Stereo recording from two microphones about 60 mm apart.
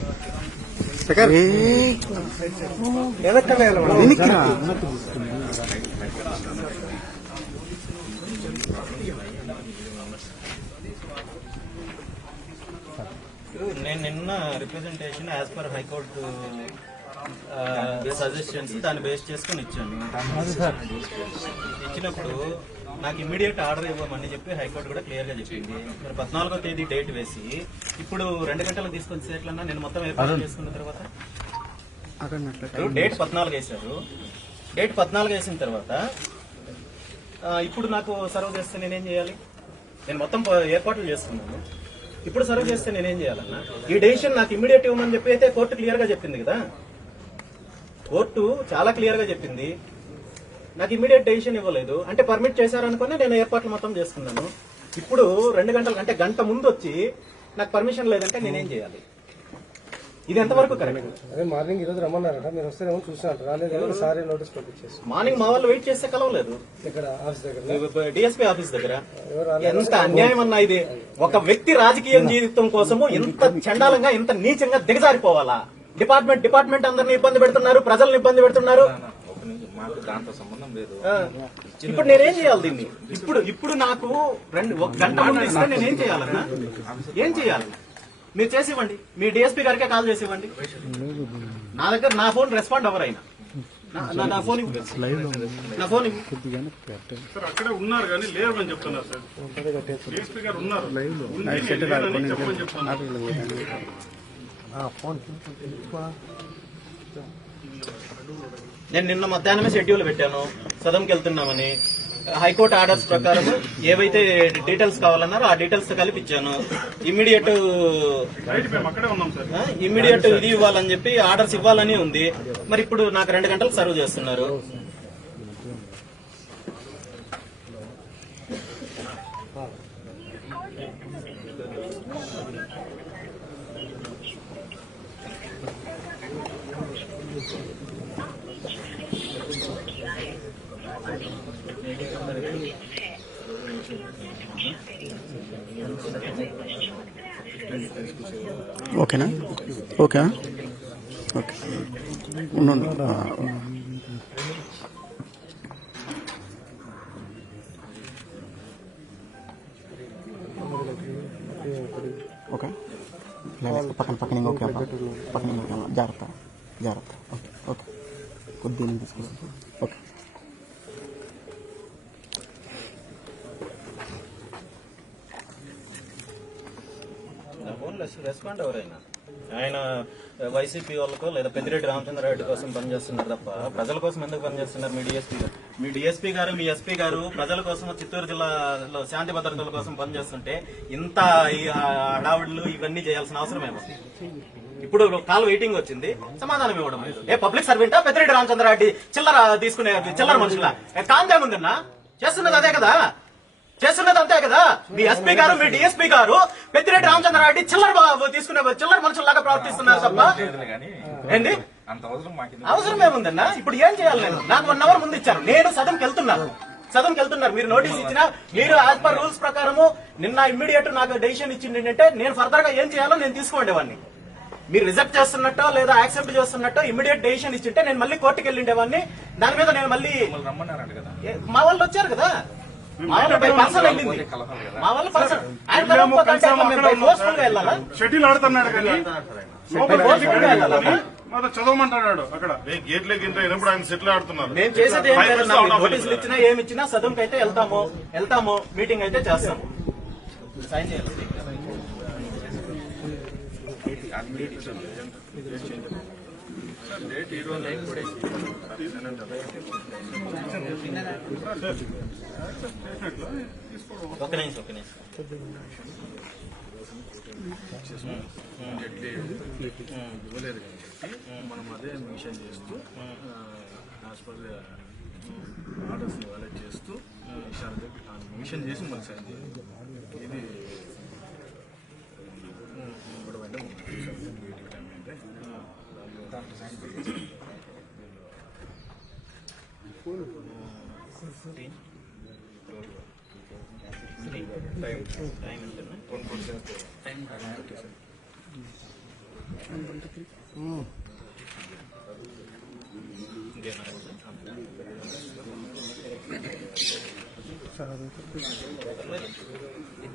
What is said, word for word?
నేను నిన్న representation as per high court suggestions దాన్ని బేస్ చేసుకుని ఇచ్చాను. ఇచ్చినప్పుడు నాకు ఇమ్మీడియట్ ఆర్డర్ ఇవ్వమని చెప్పి హైకోర్టు కూడా క్లియర్ గా చెప్పింది. మరి పద్నాలుగో తేదీ డేట్ వేసి ఇప్పుడు రెండు గంటలకు తీసుకొని సేట్లన్నా నేను మొత్తం ఏర్పాటు చేసుకున్న తర్వాత డేట్ పద్నాలుగు వేశారు. డేట్ పద్నాలుగు వేసిన తర్వాత ఇప్పుడు నాకు సర్వ్ చేస్తే నేనేం చేయాలి? నేను మొత్తం ఏర్పాట్లు చేసుకున్నాను. ఇప్పుడు సర్వ్ చేస్తే నేనేం చేయాలన్నా? ఈ డెసిషన్ నాకు ఇమ్మీడియట్ ఇవ్వమని చెప్పి అయితే కోర్టు క్లియర్ గా చెప్పింది కదా. కోర్టు చాలా క్లియర్ గా చెప్పింది. నాకు ఇమ్మీడియట్ డెసిషన్ ఇవ్వలేదు అంటే పర్మిట్ చేశారనుకుని నేను ఏర్పాట్లు మొత్తం చేసుకున్నాను. ఇప్పుడు రెండు గంటల అంటే గంట ముందు వచ్చి నాకు పర్మిషన్ లేదంటే నేనేం చేయాలి? ఇది ఎంతవరకు కరెక్ట్? మార్నింగ్ ఈ రోజు రమ్మన్నారట, మీరు వస్తేనేమో చూసినట్టు రాలేదు. సారీ నోటీస్ పంపించేసి మార్నింగ్ మా వాళ్ళు వెయిట్ చేస్తే కలవలేదు. ఇక్కడ ఆఫీస్ దగ్గర, డిఎస్పీ ఆఫీస్ దగ్గర. ఎంత అన్యాయం అన్నా ఇది! ఒక వ్యక్తి రాజకీయ జీవితం కోసము ఇంత చండాలంగా ఇంత నీచంగా దిగజారిపోవాలా? డిపార్ట్మెంట్ డిపార్ట్మెంట్ అందరినీ ఇబ్బంది పెడుతున్నారు, ప్రజల్ని ఇబ్బంది పెడుతున్నారు. దాంతో సంబంధం లేదు. ఇప్పుడు నేనేం చేయాలి దీన్ని? ఇప్పుడు ఇప్పుడు నాకు రెండు ఒక గంట ముందు ఇస్తే నేనేం చేయాలన్నా? ఏం చేయాలి? మీరు చేసి ఇవ్వండి, మీ డిఎస్పీ గారికే కాల్ చేసి ఇవ్వండి. నా దగ్గర నా ఫోన్ రెస్పాండ్ అవ్వరు అయినా. నా ఫోన్ నా ఫోన్ సార్ అక్కడే ఉన్నారు కానీ లేవు అని చెప్తున్నారు సార్. డిఎస్పీ గారు ఉన్నారు. నేను నిన్న మధ్యాహ్నమే షెడ్యూల్ పెట్టాను సదంకి వెళ్తున్నామని. హైకోర్టు ఆర్డర్స్ ప్రకారం ఏవైతే డీటెయిల్స్ కావాలన్నారో ఆ డీటెయిల్స్ కలిపిచ్చాను. ఇమ్మీడియట్ ఇమ్మీడియట్ ఇది ఇవ్వాలని చెప్పి ఆర్డర్స్ ఇవ్వాలని ఉంది. మరి ఇప్పుడు నాకు రెండు గంటలు సర్వ్ చేస్తున్నారు. ఓకేనా? ఓకే ఓకే ఓకే పక్కన పక్కన ఓకే పక్కన జాగ్రత్త జాగ్రత్త ఓకే ఓకే కొద్దిగా తీసుకుంటాం. ఓకే రెస్పాండ్ ఎవరైనా ఆయన వైసీపీ వాళ్ళకో లేదా పెద్దిరెడ్డి రామచంద్రారెడ్డి కోసం పనిచేస్తున్నారు తప్ప ప్రజల కోసం ఎందుకు పనిచేస్తున్నారు? మీ డిఎస్పీ గారు మీ డిఎస్పీ గారు మీ ఎస్పీ గారు ప్రజల కోసం చిత్తూరు జిల్లాలో శాంతి భద్రతల కోసం పనిచేస్తుంటే ఇంత ఈ హడావుడులు ఇవన్నీ చేయాల్సిన అవసరం ఏమో? ఇప్పుడు కాల్ వెయిటింగ్ వచ్చింది, సమాధానం ఇవ్వడం లేదు. ఏ పబ్లిక్ సర్వెంటా పెద్దిరెడ్డి రామచంద్రారెడ్డి చిల్లర తీసుకునే చిల్లర మనుషుల కాంతేముందన్నా? చేస్తున్నది అదే కదా, చేస్తున్నది అంతే కదా. మీ ఎస్పీ గారు మీ డిఎస్పీ గారు పెద్దిరెడ్డి రామచంద్రారెడ్డి చిల్లర తీసుకునే చిల్లర మనుషుల్లాగా ప్రవర్తిస్తున్నారు తప్ప ఏంటి అవసరం ఏముందన్నా? ఇప్పుడు ఏం చేయాలి? నేను నాకు వన్ అవర్ ముందు ఇచ్చాను, నేను సదన్కి వెళ్తున్నాను సదన్కి వెళ్తున్నారు మీరు నోటీస్ ఇచ్చినా మీరు యాజ్ పర్ రూల్స్ ప్రకారము నిన్న ఇమ్మీడియట్ నాకు డెసిషన్ ఇచ్చింది అంటే నేను ఫర్దర్ గా ఏం చేయాలో నేను తీసుకోండేవాడిని. మీరు రిజెక్ట్ చేస్తున్నట్టో లేదా యాక్సెప్ట్ చేస్తున్నట్టో ఇమ్మీడియట్ డెసిషన్ ఇచ్చింటే నేను మళ్ళీ కోర్టుకు వెళ్ళిండేవాడిని. దాని మీద నేను మళ్ళీ మా వాళ్ళు వచ్చారు కదా, మా వాళ్ళు పర్సన్ వెళ్ళింది, మా వాళ్ళు పర్సన్ వెళ్ళాలా? షటిల్ ఆడుతున్నాడు చదవమంటాడు అక్కడ గేట్లే గింత ఎప్పుడు ఆయన సెటిల్ ఆడుతున్నారు. మేము చేసేది ఏం లేదు, నోటీసులు ఇచ్చినా ఏమి ఇచ్చినా సదన్కి అయితే వెళ్తాము వెళ్తాము మీటింగ్ అయితే చేస్తాము. సైన్ చేయాలి. ఒక నిమిషం ఒక నిమిషం ఇవ్వలేదు కాబట్టి మనం అదే మిషన్ చేస్తూ యాజ్ పర్ ఆర్డర్స్ ని వాలేట్ చేస్తూ మిషన్ చేసి మనకు సైన్ చేయాలి. ఇది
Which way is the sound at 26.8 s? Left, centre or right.
Centre.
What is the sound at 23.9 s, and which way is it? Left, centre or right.
Speech, centre.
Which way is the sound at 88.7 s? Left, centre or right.
Centre.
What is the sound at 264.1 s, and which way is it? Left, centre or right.
Speech, centre.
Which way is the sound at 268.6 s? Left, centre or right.
Centre.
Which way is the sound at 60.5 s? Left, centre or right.
Centre.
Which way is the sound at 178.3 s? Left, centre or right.
Centre.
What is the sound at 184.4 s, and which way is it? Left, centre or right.
A man's voice, centre.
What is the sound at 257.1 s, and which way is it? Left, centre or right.
A man's voice, centre.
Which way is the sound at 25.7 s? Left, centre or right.
Centre.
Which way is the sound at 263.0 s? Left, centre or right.
Centre.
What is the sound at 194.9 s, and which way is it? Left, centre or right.
A man's voice, centre.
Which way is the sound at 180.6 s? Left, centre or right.
Centre.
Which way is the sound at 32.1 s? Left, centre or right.
Centre.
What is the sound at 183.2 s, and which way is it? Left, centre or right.
A man's voice, centre.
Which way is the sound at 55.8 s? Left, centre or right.
Right.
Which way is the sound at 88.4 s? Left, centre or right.
Centre.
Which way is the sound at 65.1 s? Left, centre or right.
Centre.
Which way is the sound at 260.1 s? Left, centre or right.
Centre.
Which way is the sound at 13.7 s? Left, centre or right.
Centre.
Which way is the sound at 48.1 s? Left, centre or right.
Centre.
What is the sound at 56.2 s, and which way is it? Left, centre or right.
Speech, centre.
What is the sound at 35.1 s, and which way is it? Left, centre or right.
A man's voice, centre.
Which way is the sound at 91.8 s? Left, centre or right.
Centre.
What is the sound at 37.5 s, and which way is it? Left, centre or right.
A man's voice, centre.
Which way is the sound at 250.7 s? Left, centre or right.
Centre.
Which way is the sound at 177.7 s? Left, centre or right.
Centre.